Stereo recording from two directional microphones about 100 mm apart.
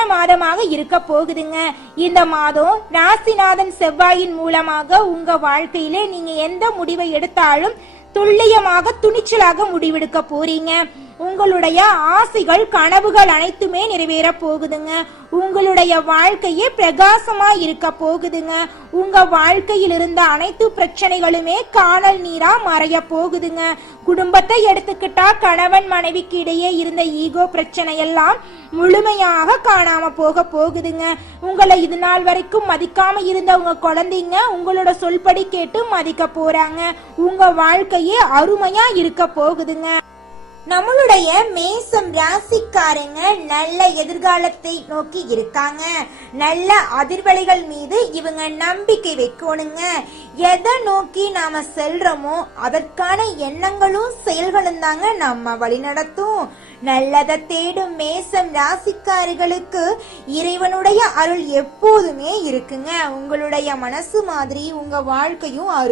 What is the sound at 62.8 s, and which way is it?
A woman's voice, 15° right (ahead or behind).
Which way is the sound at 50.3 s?
20° right (ahead or behind).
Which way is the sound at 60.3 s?
20° right (ahead or behind).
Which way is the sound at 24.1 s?
20° right (ahead or behind).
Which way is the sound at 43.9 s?
30° right (ahead or behind).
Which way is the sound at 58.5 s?
35° right (ahead or behind).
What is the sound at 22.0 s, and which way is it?
A child's voice, 30° right (ahead or behind).